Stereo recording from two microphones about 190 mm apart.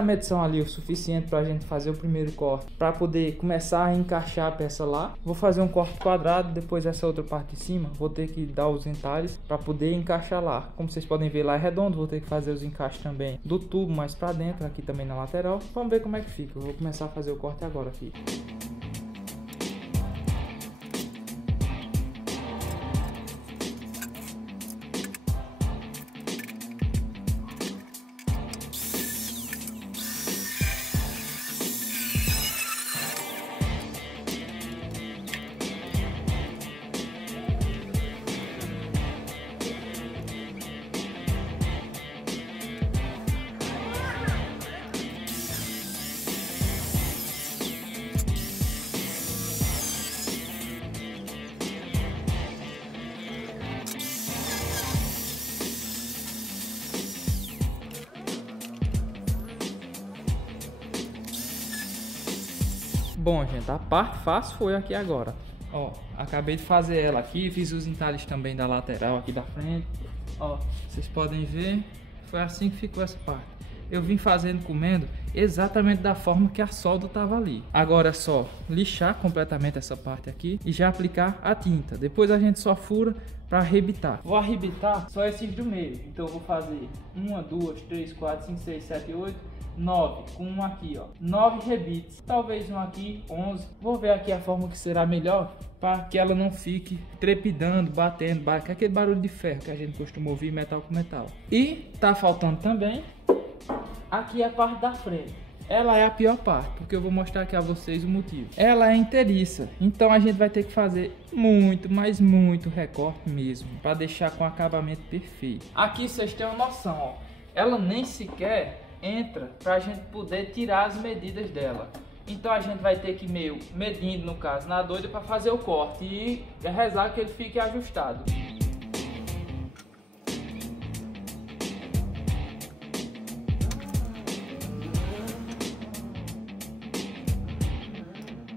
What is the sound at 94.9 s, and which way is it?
Speech, 30° right (ahead or behind).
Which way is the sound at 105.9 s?
45° right (ahead or behind).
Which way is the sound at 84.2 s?
40° right (ahead or behind).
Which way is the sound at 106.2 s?
60° right (ahead or behind).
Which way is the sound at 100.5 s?
55° right (ahead or behind).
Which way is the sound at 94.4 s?
20° right (ahead or behind).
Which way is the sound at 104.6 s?
Centre (ahead or behind).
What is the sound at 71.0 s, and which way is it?
Speech, 50° right (ahead or behind).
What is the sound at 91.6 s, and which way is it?
Speech, centre (ahead or behind).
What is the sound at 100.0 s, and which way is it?
A man's voice, 45° right (ahead or behind).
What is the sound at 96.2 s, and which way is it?
A man's voice, 50° right (ahead or behind).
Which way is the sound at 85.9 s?
Centre (ahead or behind).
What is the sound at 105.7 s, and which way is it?
Speech, 25° right (ahead or behind).